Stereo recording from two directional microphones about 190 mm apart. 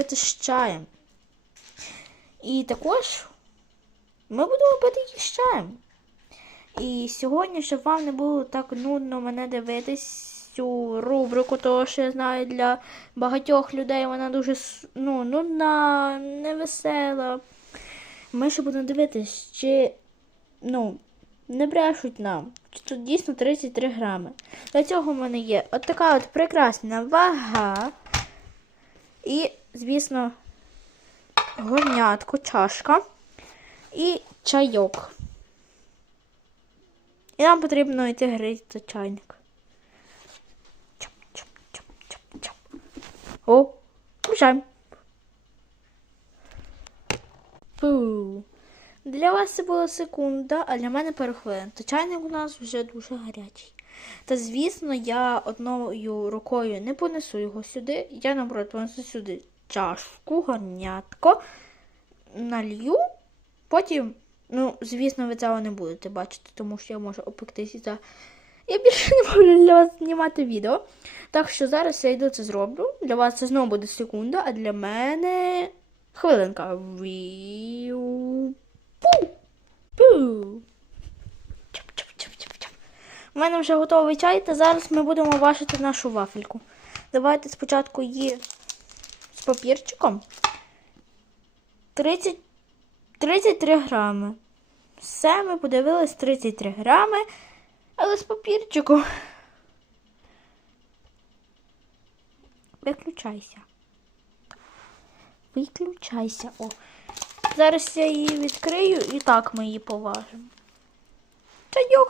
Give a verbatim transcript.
пити з чаєм. І також ми будемо пити їх з чаєм. І сьогодні, щоб вам не було так нудно мене дивитись цю рубрику, тому що я знаю, для багатьох людей вона дуже ну, нудна, невесела. Ми ще будемо дивитись, чи ну, не брешуть нам, чи тут дійсно тридцять три грами. Для цього в мене є от така от прекрасна вага. І, звісно, горнятко, чашка і чайок. І нам потрібно йти гріти чайник. Чап-чап-чап-чап-чап. О, включаємо. Фу. Для вас це була секунда, а для мене пару хвилин. То чайник у нас вже дуже гарячий. Та, звісно, я одною рукою не понесу його сюди. Я, наоборот, понесу сюди чашку, горнятко, налью. Потім, ну, звісно, ви цього не будете бачити, тому що я можу опектися. Я більше не можу для вас знімати відео. Так що зараз я йду це зроблю. Для вас це знову буде секунда, а для мене хвилинка. Пу! Чап-чап-чап-чап-чап. У мене вже готовий чай, та зараз ми будемо варити нашу вафельку. Давайте спочатку її з папірчиком. тридцять, тридцять три грами. Все, ми подивились, тридцять три грами, але з папірчиком. Виключайся. Виключайся. О. Зараз я її відкрию і так ми її поважимо. Чайок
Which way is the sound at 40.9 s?
15° right (ahead or behind).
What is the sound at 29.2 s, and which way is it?
Speech, 15° right (ahead or behind).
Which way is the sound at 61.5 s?
5° right (ahead or behind).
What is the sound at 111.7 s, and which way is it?
Speech, 10° right (ahead or behind).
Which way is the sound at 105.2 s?
10° right (ahead or behind).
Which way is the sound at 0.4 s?
20° right (ahead or behind).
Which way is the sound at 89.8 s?
20° right (ahead or behind).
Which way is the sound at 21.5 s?
10° left (ahead or behind).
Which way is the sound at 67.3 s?
5° left (ahead or behind).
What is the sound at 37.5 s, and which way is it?
Speech, 5° right (ahead or behind).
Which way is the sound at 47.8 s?
20° right (ahead or behind).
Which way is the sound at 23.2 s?
5° left (ahead or behind).